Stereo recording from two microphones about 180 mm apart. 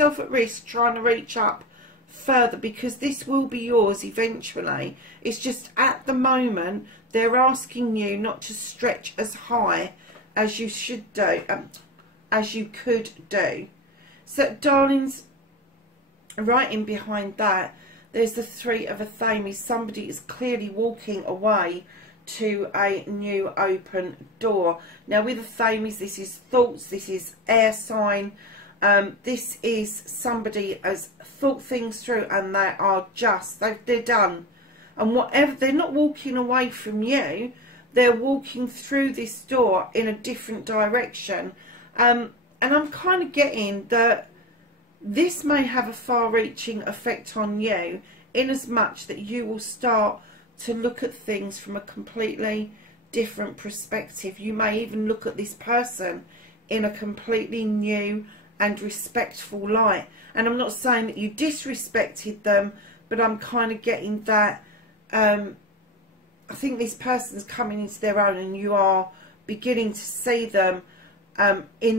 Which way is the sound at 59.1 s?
50° right (ahead or behind).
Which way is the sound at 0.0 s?
45° right (ahead or behind).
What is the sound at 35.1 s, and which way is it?
Speech, 55° right (ahead or behind).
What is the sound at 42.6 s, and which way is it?
A woman's voice, 50° right (ahead or behind).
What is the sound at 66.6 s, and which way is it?
A woman's voice, 55° right (ahead or behind).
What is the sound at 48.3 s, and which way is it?
A woman's voice, 55° right (ahead or behind).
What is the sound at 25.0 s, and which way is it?
Speech, 55° right (ahead or behind).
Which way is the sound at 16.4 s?
55° right (ahead or behind).